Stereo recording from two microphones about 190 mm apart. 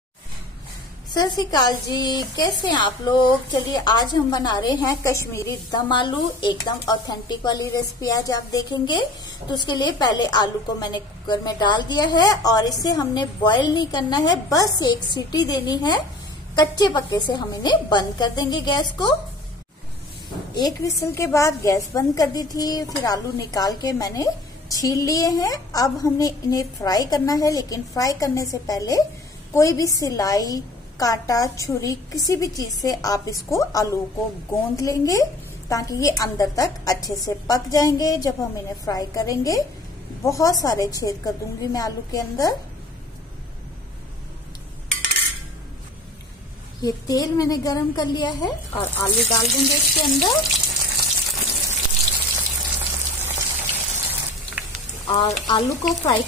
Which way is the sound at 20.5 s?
20° left (ahead or behind).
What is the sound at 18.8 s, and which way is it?
A woman's voice, 20° left (ahead or behind).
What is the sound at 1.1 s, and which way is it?
A woman's voice, 20° left (ahead or behind).